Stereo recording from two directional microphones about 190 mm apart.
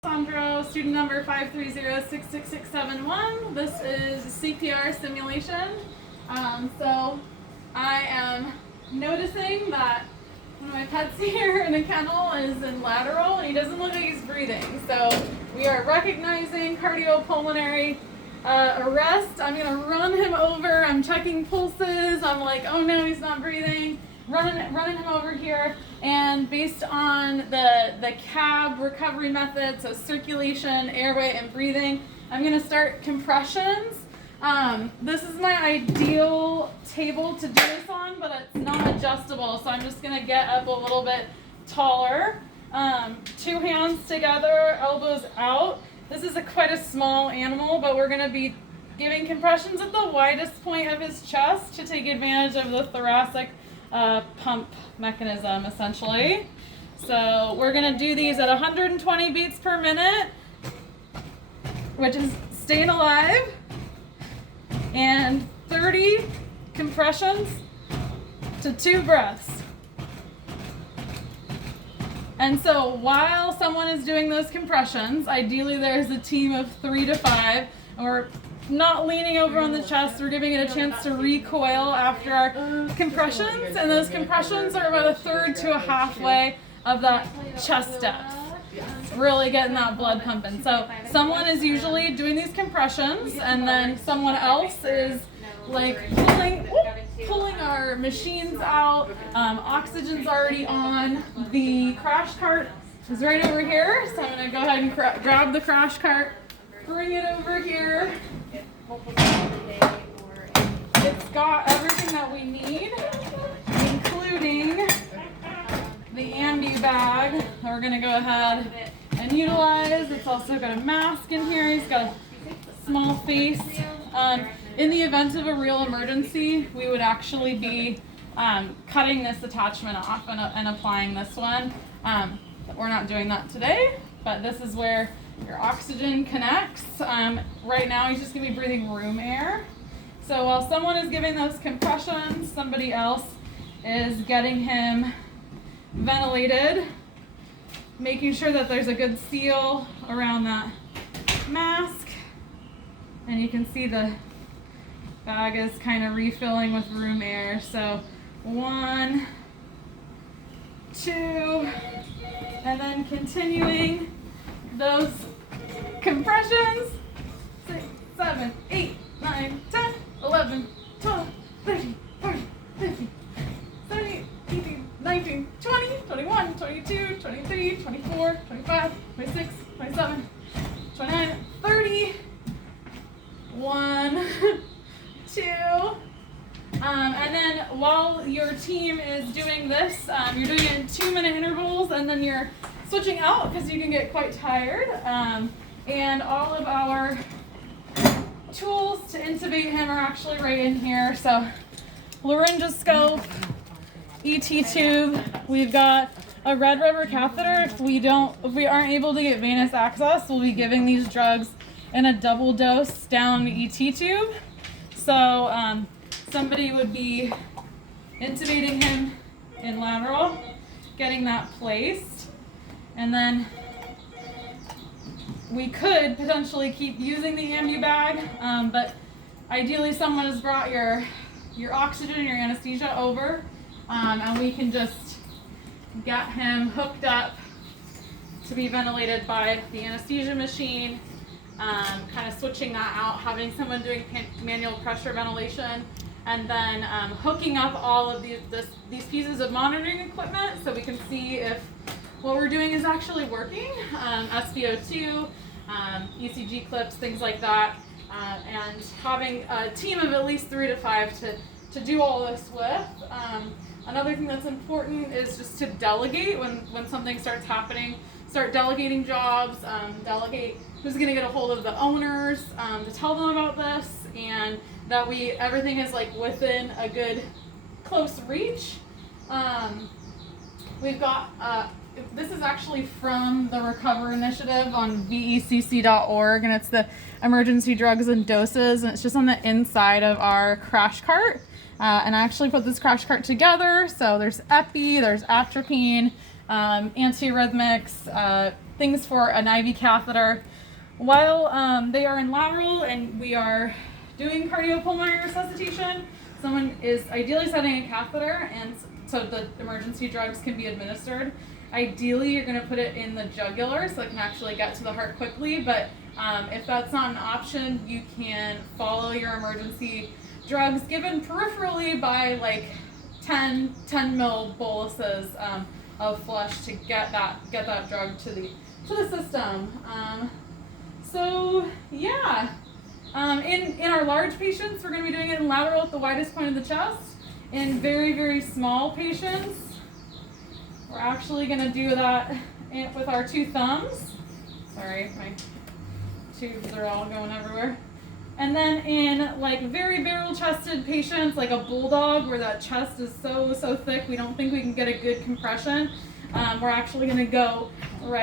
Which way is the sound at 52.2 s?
35° left (ahead or behind).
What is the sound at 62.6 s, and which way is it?
A woman's voice, 20° left (ahead or behind).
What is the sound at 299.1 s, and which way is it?
A woman's voice, 30° left (ahead or behind).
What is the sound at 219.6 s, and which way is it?
A woman's voice, 25° left (ahead or behind).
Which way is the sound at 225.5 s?
25° left (ahead or behind).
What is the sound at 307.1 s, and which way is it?
A woman's voice, 15° left (ahead or behind).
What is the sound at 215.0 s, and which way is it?
A woman's voice, 30° left (ahead or behind).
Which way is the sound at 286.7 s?
15° left (ahead or behind).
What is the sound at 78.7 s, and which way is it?
A woman's voice, 25° left (ahead or behind).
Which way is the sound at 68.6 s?
25° left (ahead or behind).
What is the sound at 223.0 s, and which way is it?
A woman's voice, 25° left (ahead or behind).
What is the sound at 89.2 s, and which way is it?
A woman's voice, 25° left (ahead or behind).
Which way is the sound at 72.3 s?
25° left (ahead or behind).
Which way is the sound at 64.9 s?
25° left (ahead or behind).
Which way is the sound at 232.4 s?
25° left (ahead or behind).